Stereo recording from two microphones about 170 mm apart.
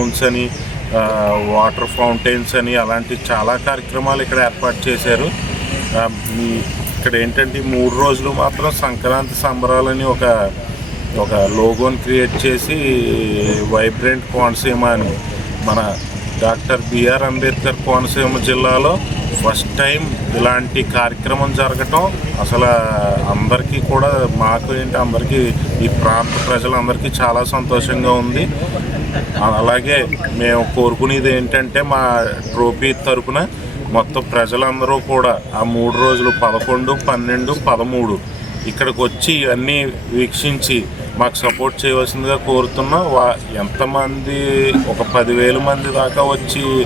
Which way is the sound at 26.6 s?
Centre (ahead or behind).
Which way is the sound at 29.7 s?
Centre (ahead or behind).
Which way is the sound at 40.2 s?
40° right (ahead or behind).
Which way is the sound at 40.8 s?
Centre (ahead or behind).